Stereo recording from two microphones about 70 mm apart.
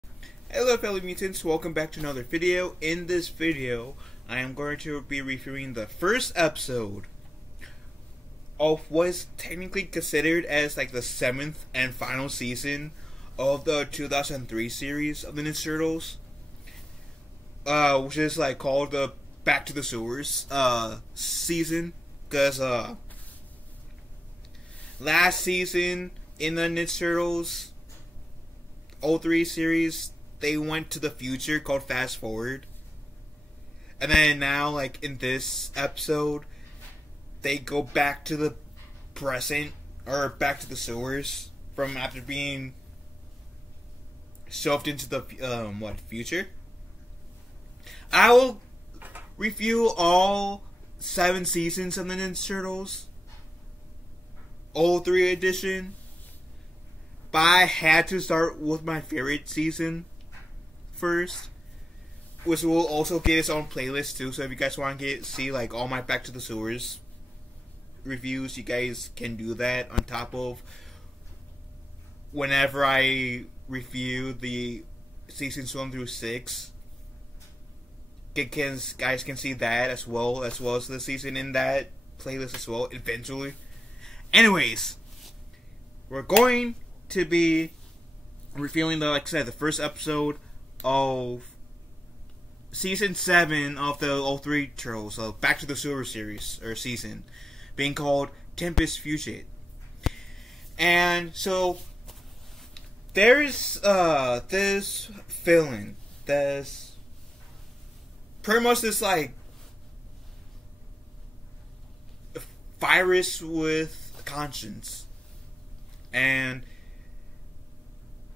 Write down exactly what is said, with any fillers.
Hello fellow mutants, welcome back to another video. In this video, I am going to be reviewing the first episode of what is technically considered as like the seventh and final season of the two thousand three series of the Ninja Turtles, uh, which is like called the Back to the Sewers uh, season, because uh, last season in the Ninja Turtles oh three series, they went to the future called Fast Forward. And then now, like, in this episode, they go back to the present, or back to the sewers, from after being shoved into the, um, what, future? I will review all seven seasons of the Ninja Turtles oh three edition, but I had to start with my favorite season first, which will also get its own playlist too. So if you guys want to get see like all my Back to the Sewers reviews, you guys can do that on top of whenever I review the seasons one through six. You can, guys can see that as well, as well as the season in that playlist as well eventually. Anyways, we're going to be reviewing the, like I said, the first episode of season seven of the oh three Turtles, so Back to the Sewer series or season, being called Tempest Fugit. And so there's uh this villain, there's pretty much this like virus with a conscience, and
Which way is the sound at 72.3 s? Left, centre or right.
Centre.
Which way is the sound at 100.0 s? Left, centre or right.
Centre.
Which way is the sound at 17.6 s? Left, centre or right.
Centre.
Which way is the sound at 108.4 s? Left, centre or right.
Centre.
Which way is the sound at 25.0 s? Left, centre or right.
Centre.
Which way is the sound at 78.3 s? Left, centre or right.
Centre.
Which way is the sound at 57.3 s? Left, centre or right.
Centre.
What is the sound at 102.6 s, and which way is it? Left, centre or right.
Speech, centre.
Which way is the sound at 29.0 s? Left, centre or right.
Centre.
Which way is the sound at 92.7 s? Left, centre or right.
Centre.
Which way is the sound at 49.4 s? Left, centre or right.
Centre.